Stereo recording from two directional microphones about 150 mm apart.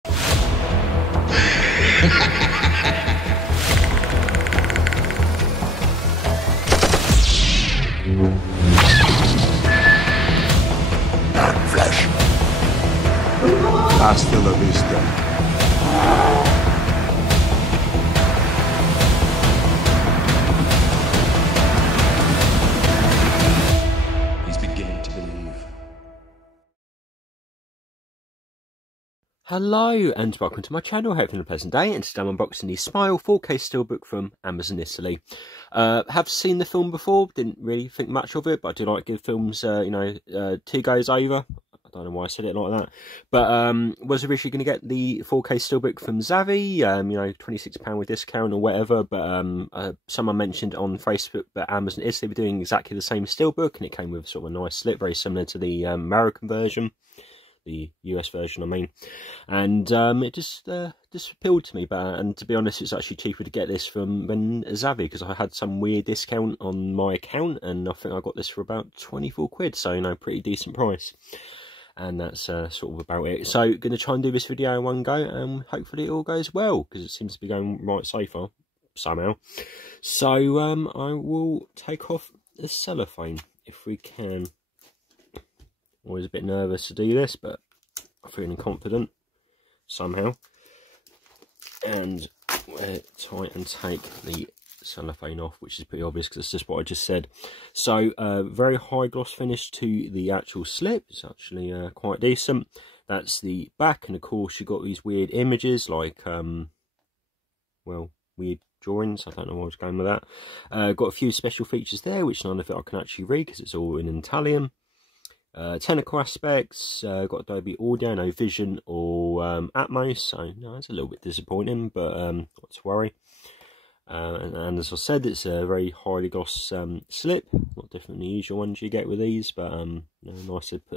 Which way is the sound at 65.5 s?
30° left (ahead or behind).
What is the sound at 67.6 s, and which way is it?
Speech, 30° left (ahead or behind).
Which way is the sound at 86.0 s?
30° left (ahead or behind).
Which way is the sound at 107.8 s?
35° left (ahead or behind).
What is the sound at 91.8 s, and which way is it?
Speech, 45° left (ahead or behind).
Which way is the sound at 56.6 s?
50° left (ahead or behind).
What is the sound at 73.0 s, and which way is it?
Speech, 45° left (ahead or behind).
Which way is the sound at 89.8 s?
45° left (ahead or behind).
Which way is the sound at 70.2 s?
40° left (ahead or behind).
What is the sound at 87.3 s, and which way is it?
Speech, 30° left (ahead or behind).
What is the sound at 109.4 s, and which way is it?
Speech, 45° left (ahead or behind).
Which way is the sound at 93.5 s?
30° left (ahead or behind).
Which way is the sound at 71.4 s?
35° left (ahead or behind).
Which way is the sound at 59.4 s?
35° left (ahead or behind).